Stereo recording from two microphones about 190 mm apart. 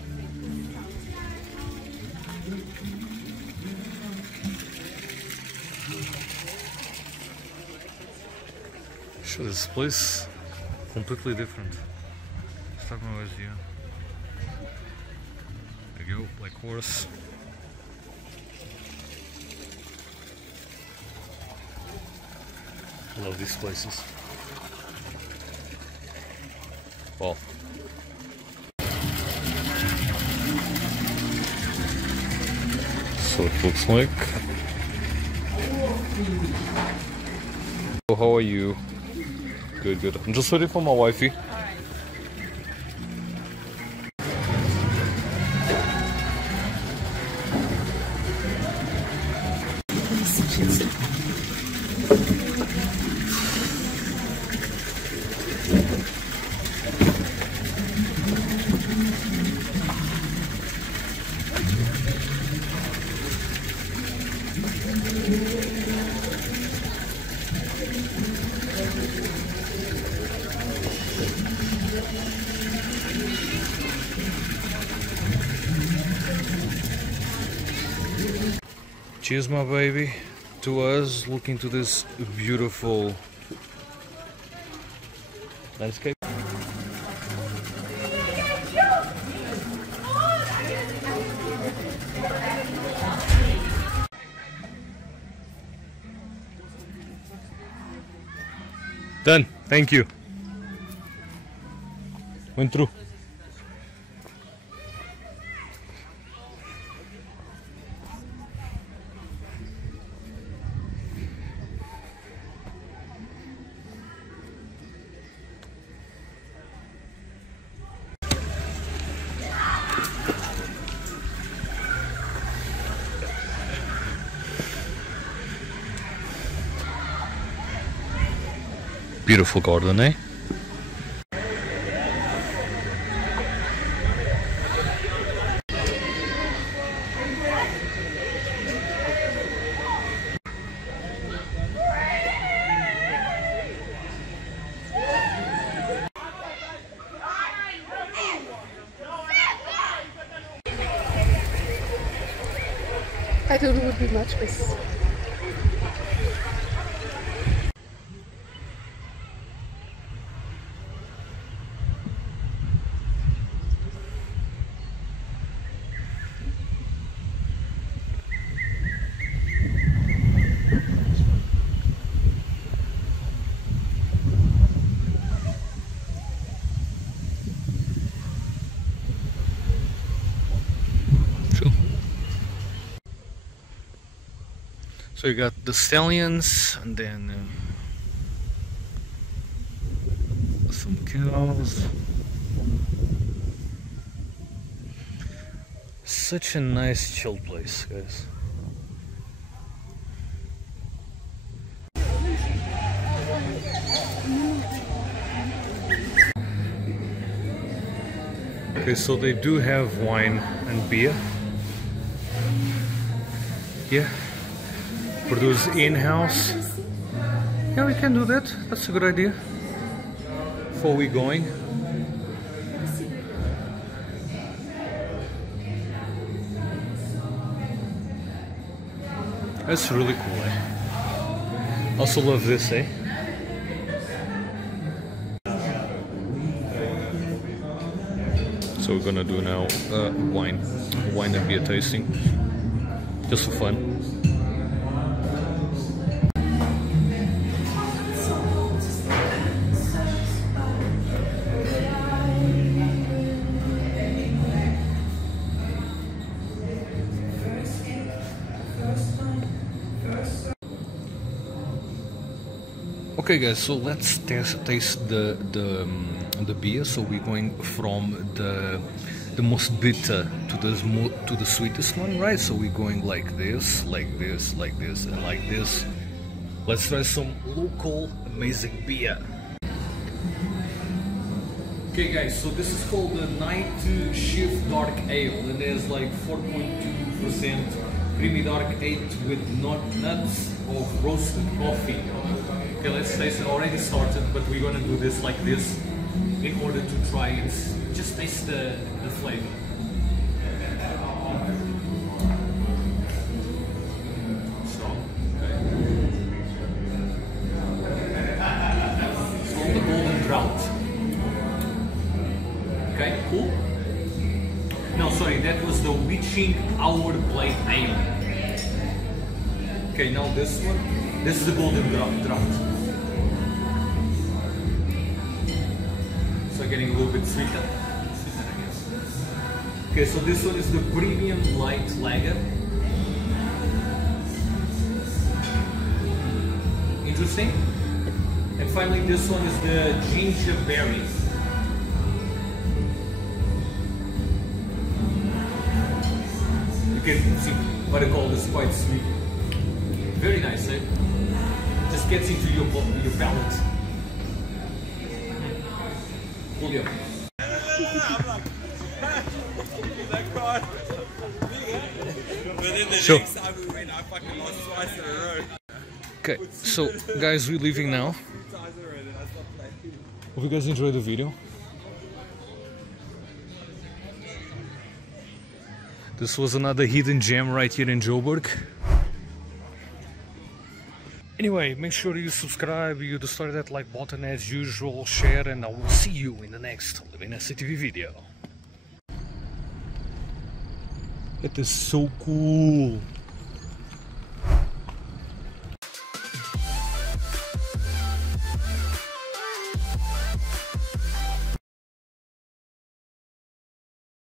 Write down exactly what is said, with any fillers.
So this place completely different. Start my with you. There you go, like horse. I love these places. Well. So it looks like. So how are you? Good, good. I'm just waiting for my wifey. Alright. Cheers, my baby, to us. Look into this beautiful landscape. Done. Thank you. Went through. Beautiful garden, eh? I thought it would be much better. So you got the stallions, and then uh, some cows. Such a nice chill place, guys. Okay, so they do have wine and beer. Yeah. Produce in-house. Yeah, we can do that. That's a good idea. Before we going. That's really cool, eh? Also love this, eh? So we're gonna do now uh, wine, wine and beer tasting, just for fun. Okay guys, so let's taste, taste the the, um, the beer. So we're going from the the most bitter to the to the sweetest one, right? So we're going like this, like this, like this, and like this. Let's try some local amazing beer. Okay guys, so this is called the Night Shift Dark Ale, and there's like four point two percent creamy dark ale with nut nuts of roasted coffee. Okay, let's taste it. Already started, but we're gonna do this like this in order to try it. Just taste the, the flavor. Strong. Okay. It's called the Golden Drought. Okay, cool. No, sorry, that was the Witching Hour Blade Ale. Okay, now this one. This is the Golden Drought. So getting a little bit sweeter. Sweeter, I guess. Okay, so this one is the Premium Light Lager. Interesting. And finally, this one is the Ginger Berry. You can see what I call this, quite sweet. Very nice, eh? Just gets into your your palate. Julio. Sure. Okay, so guys, we're leaving now. Hope you guys enjoyed the video. This was another hidden gem right here in Joburg. Anyway, make sure you subscribe, you destroy that like button as usual, share, and I will see you in the next Living S C T V video. It is so cool.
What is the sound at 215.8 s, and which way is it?
Speech, 5° left (ahead or behind).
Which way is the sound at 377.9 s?
20° left (ahead or behind).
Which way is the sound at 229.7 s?
Centre (ahead or behind).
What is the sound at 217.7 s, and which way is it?
Speech, 5° left (ahead or behind).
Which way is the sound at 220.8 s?
5° right (ahead or behind).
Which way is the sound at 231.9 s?
Centre (ahead or behind).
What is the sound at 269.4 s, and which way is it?
A man's voice, 20° left (ahead or behind).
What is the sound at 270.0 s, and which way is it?
Speech, 10° left (ahead or behind).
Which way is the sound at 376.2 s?
15° left (ahead or behind).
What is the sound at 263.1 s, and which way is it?
A man's voice, 15° left (ahead or behind).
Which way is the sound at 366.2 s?
Centre (ahead or behind).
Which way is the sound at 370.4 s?
35° left (ahead or behind).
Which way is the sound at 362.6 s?
55° left (ahead or behind).